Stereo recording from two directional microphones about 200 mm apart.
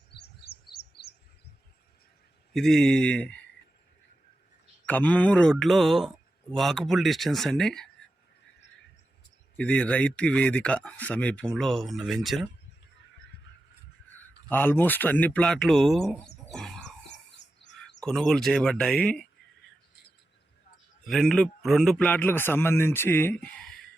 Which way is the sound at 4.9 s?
10° left (ahead or behind).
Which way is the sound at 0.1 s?
50° left (ahead or behind).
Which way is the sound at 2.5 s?
Centre (ahead or behind).